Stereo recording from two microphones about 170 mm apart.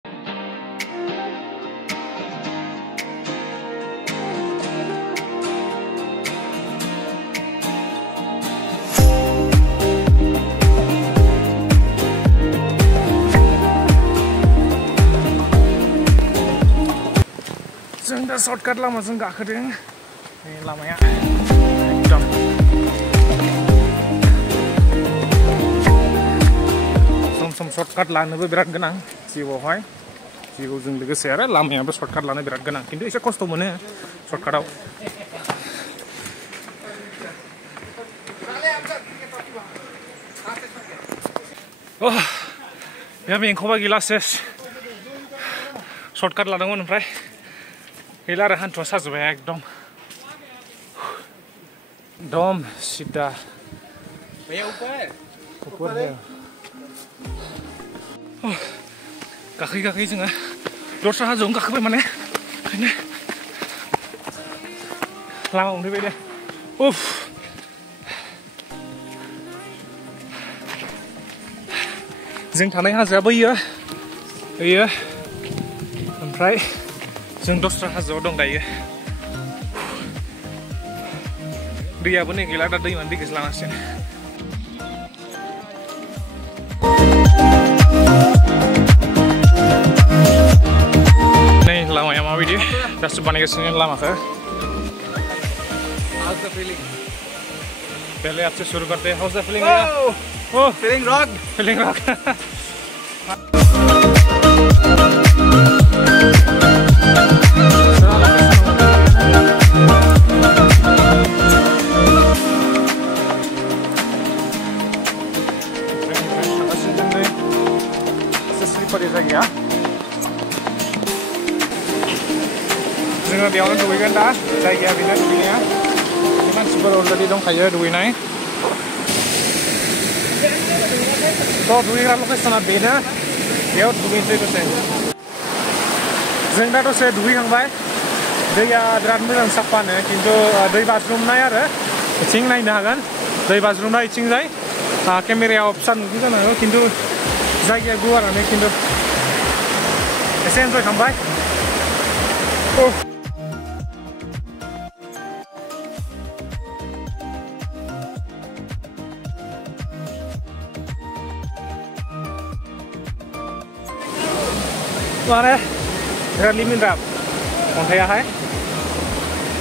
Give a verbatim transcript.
जों दा सर्टकाट लामाजों गाखोदों नै लामाया एकदम सम सम सर्टकाट लानोबो बिराद गोनां जिउआवहाय जिउजों लोगोसे आरो लामायाबो सर्टकाट लानो बिराद गोनां खिन्थु एसे खस्थ' मोनो सर्टकाटाव अह या मेंख'बा गैला सेस सर्टकाट लादोंमोन ओमफ्राय गैला आरो हान्थुआ साजोबबाय एकदम एकदम सिदा भैया ऊपर ऊपर है गाखै गाखै जोङो दस्रा हाजोआवनो गाखोबाय माने ओंखायनो लामा मोनफैबाय दे उफ जों थानाय हाजोआ बैयो बैयो ओमफ्राय जों दस्रा हाजोआव दं दायो दैयाबो नै गैला दा दैमानि दैखौसो लानांसिगोन नै लामाया माबायदि दासो बानायगासिनो लामाखौ How's the feeling? पहले आपसे शुरू करते हैं How's the feeling? Oh, feeling rock. Feeling rock. Ya. जोङो बेयावनो दुगैगोन दा जायगाया बेनो दुगैनाया मानसिफोर अलरेडि दंखायो दुगैनाय थ' दुगैग्रा लकेसना बेनो बेयाव दुगैनोसै दसे जों दा दसे दुगैखांबाय दैया बिराद मोजां साफानो खिन्थु दै बाज्रुमनाय आरो बिथिं नायनो हागोन दै बाज्रुमनाय बिथिंजाय केमेरायाव फिसा नुगोन जानांगौ खिन्थु जायगाया गुवारानो खिन्थु एसे एन्जय खालामबाय माने बिराद लिमिट अन्थायाहाय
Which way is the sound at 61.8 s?
15° left (ahead or behind).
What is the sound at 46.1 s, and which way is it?
Speech, centre (ahead or behind).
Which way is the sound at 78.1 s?
Centre (ahead or behind).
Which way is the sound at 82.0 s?
5° left (ahead or behind).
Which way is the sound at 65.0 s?
5° left (ahead or behind).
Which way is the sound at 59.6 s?
Centre (ahead or behind).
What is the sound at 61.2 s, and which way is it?
Speech, 5° left (ahead or behind).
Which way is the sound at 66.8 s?
Centre (ahead or behind).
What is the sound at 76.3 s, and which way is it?
Speech, 15° left (ahead or behind).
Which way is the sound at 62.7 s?
10° right (ahead or behind).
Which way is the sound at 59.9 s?
15° right (ahead or behind).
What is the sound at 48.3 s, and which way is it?
Speech, 5° right (ahead or behind).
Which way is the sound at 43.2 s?
5° left (ahead or behind).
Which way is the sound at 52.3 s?
Centre (ahead or behind).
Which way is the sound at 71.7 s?
Centre (ahead or behind).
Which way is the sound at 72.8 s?
10° left (ahead or behind).